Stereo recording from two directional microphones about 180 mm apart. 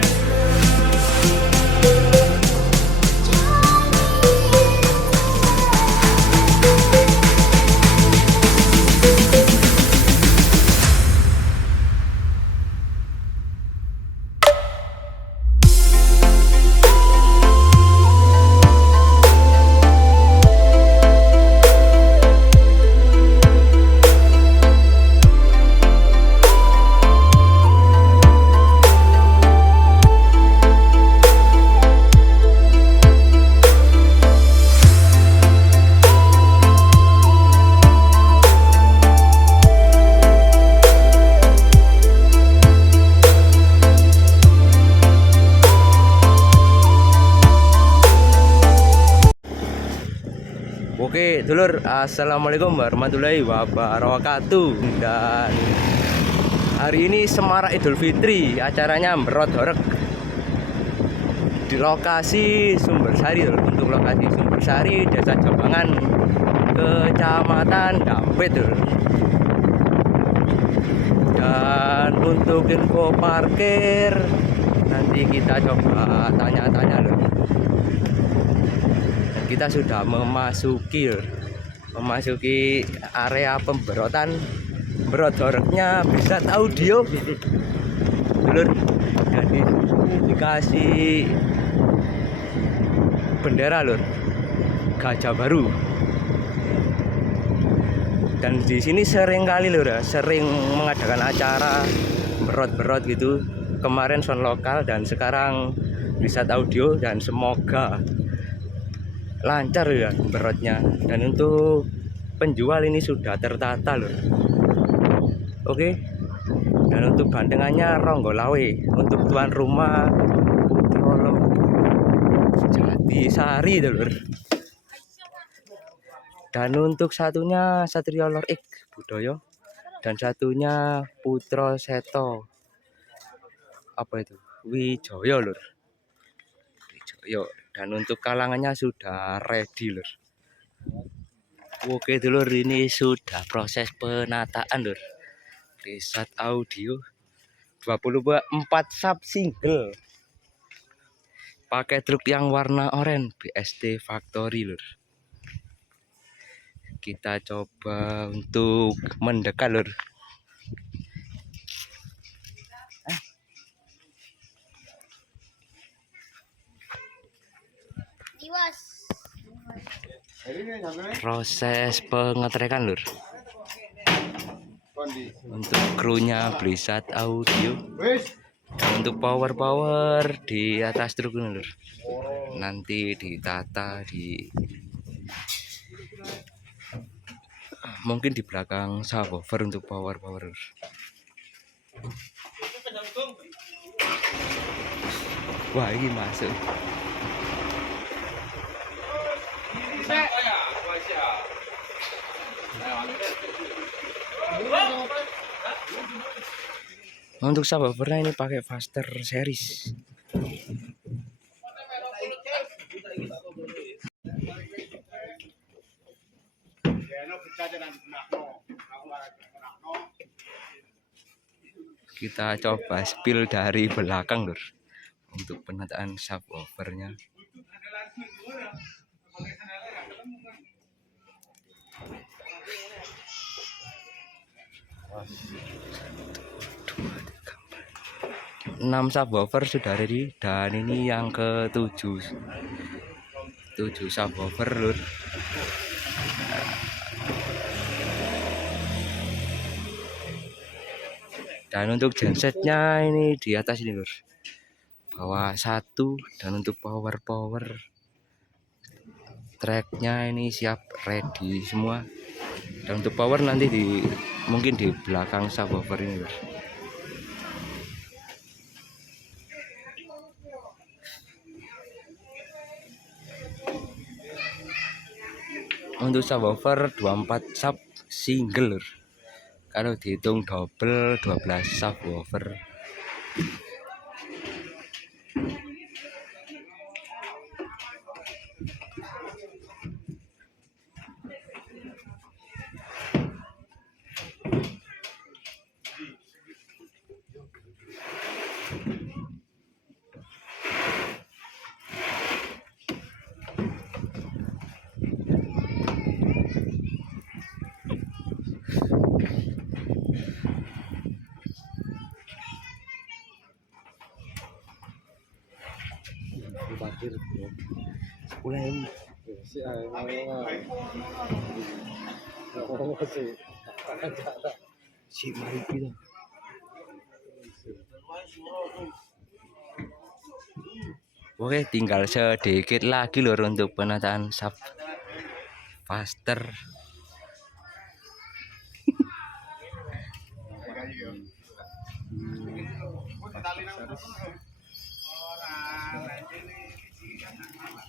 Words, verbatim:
Oke dulur, assalamualaikum warahmatullahi wabarakatuh. Dan hari ini semarak Idul Fitri, acaranya Mberot Horeg di lokasi Sumbersari. Untuk lokasi Sumbersari, Desa Jambangan, Kecamatan Dampit. Dan untuk info parkir nanti kita coba tanya-tanya loh. Kita sudah memasuki memasuki area pemberotan Mberot Horegnya Brisat Audio dulur. Jadi dikasih bendera lur, Gajah Baru. Dan di sini sering kali lur ya, sering mengadakan acara berot-berot gitu. Kemarin sound lokal dan sekarang Brisat Audio, dan semoga lancar ya berotnya. Dan untuk penjual ini sudah tertata loh. Oke. Dan untuk bandengannya Ronggolawe. Untuk tuan rumah Putra Lembu Jatisari dulur. Dan untuk satunya Satrio Lor Ik Budoyo, dan satunya Putra Seto apa itu Wijoyo lur. Wijoyo. Dan untuk kalangannya sudah ready lur. Oke dulur, ini sudah proses penataan lur. Brisat Audio dua puluh empat sub single, pakai truk yang warna oranye B S T Factory lur. Kita coba untuk mendekat lur. Proses pengetrekan lur untuk krunya Brisat Audio. Dan untuk power-power di atas truk ini lur, nanti ditata di mungkin di belakang subwoofer untuk power-power lur. Wah, ini masuk. Untuk subwoofernya ini pakai Faster series. Kita coba spill dari belakang, Lur, untuk penataan subwoofernya. enam subwoofer sudah ready, dan ini yang ke tujuh tujuh subwoofer, Lur. Dan untuk gensetnya ini di atas ini, Lur, bawah satu. Dan untuk power power tracknya ini siap ready semua. Dan untuk power nanti di mungkin di belakang subwoofer ini, Lur. Untuk subwoofer dua puluh empat sub single, Lur. Kalau dihitung double dua belas subwoofer. Parkir sepuluh ribu sih, si mari kita. Oke, tinggal sedikit lagi, Lur, untuk penataan sub Faster.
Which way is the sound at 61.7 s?
20° left (ahead or behind).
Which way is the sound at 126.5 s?
15° left (ahead or behind).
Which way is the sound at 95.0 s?
10° left (ahead or behind).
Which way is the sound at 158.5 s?
20° left (ahead or behind).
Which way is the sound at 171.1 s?
5° left (ahead or behind).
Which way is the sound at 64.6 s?
15° left (ahead or behind).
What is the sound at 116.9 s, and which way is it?
Speech, 10° left (ahead or behind).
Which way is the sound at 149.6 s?
30° right (ahead or behind).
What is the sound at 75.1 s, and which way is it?
Speech, 10° left (ahead or behind).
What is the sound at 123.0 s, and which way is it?
Speech, 25° left (ahead or behind).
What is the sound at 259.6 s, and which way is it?
Speech, 5° left (ahead or behind).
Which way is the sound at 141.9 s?
10° left (ahead or behind).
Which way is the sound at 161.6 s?
40° right (ahead or behind).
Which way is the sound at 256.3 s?
5° right (ahead or behind).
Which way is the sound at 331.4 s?
5° left (ahead or behind).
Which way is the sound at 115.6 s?
15° left (ahead or behind).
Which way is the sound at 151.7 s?
10° left (ahead or behind).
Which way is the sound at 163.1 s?
15° right (ahead or behind).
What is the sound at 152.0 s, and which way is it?
Speech, 30° left (ahead or behind).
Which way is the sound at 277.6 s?
10° left (ahead or behind).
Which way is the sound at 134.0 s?
15° left (ahead or behind).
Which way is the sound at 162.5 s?
25° right (ahead or behind).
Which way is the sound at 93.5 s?
10° left (ahead or behind).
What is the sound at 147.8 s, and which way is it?
Speech, 10° right (ahead or behind).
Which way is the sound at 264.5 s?
25° left (ahead or behind).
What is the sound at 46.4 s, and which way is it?
Music, centre (ahead or behind).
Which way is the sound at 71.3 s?
15° left (ahead or behind).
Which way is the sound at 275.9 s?
10° left (ahead or behind).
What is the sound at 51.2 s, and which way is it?
A man's voice, 15° left (ahead or behind).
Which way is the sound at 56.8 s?
15° left (ahead or behind).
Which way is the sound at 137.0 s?
Centre (ahead or behind).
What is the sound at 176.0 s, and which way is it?
Speech, 25° left (ahead or behind).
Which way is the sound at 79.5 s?
20° left (ahead or behind).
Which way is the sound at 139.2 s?
20° left (ahead or behind).